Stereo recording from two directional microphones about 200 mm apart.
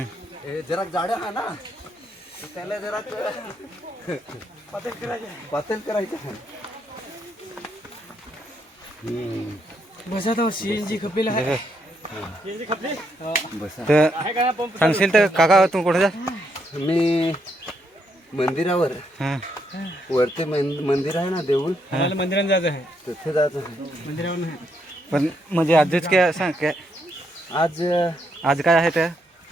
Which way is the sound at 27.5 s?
20° left (ahead or behind).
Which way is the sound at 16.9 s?
30° left (ahead or behind).